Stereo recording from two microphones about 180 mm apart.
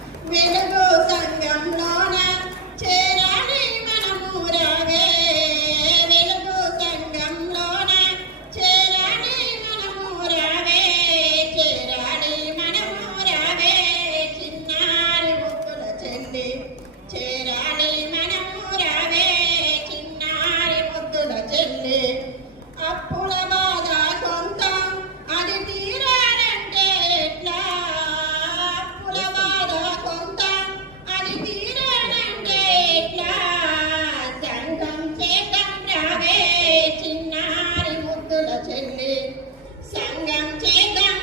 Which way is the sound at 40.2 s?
65° right (ahead or behind).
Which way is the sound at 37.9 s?
65° right (ahead or behind).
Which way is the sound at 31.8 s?
65° right (ahead or behind).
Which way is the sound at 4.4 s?
65° right (ahead or behind).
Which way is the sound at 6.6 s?
65° right (ahead or behind).